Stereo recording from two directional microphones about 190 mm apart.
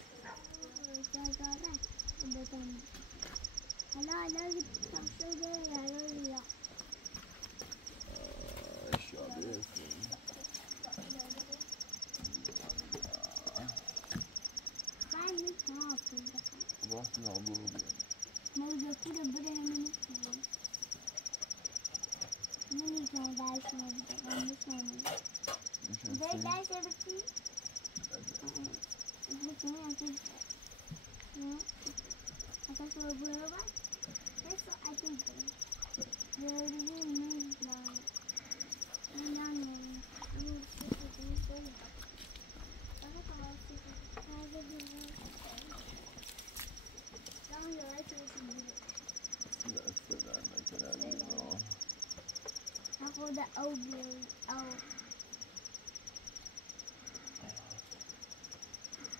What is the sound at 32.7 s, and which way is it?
Insect, 35° left (ahead or behind).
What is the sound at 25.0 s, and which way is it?
Cricket, 35° left (ahead or behind).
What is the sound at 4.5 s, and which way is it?
Speech, 20° right (ahead or behind).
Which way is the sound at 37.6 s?
30° left (ahead or behind).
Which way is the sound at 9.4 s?
35° left (ahead or behind).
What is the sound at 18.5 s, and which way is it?
Cricket, 35° left (ahead or behind).